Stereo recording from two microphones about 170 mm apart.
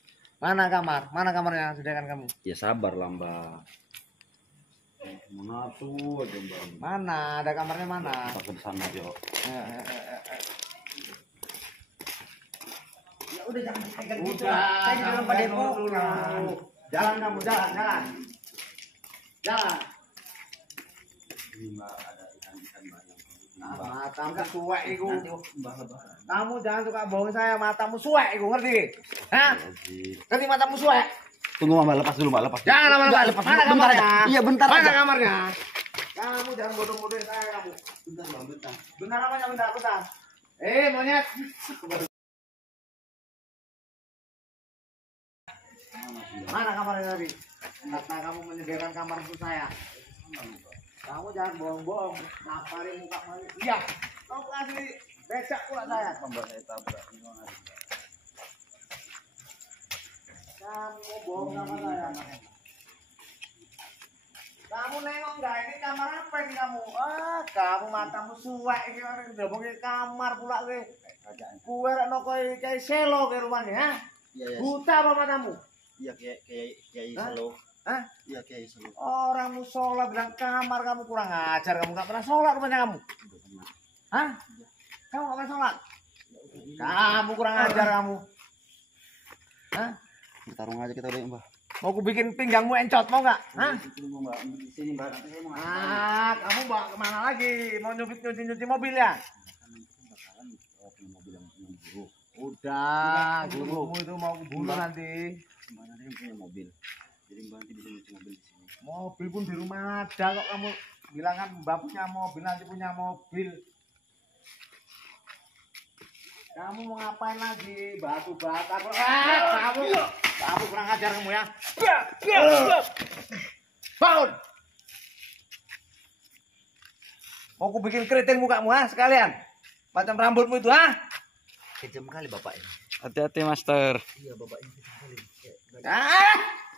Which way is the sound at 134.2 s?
15° right (ahead or behind).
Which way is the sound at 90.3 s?
15° right (ahead or behind).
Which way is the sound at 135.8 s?
5° right (ahead or behind).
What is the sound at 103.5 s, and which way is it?
Speech, 15° right (ahead or behind).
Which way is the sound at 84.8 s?
Centre (ahead or behind).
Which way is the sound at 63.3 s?
5° right (ahead or behind).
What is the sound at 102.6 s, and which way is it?
A man's voice, centre (ahead or behind).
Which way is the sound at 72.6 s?
20° left (ahead or behind).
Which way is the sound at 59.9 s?
5° right (ahead or behind).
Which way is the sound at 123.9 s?
20° right (ahead or behind).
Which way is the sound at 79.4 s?
5° right (ahead or behind).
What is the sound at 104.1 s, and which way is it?
A man's voice, centre (ahead or behind).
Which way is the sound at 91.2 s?
15° right (ahead or behind).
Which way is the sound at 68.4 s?
10° right (ahead or behind).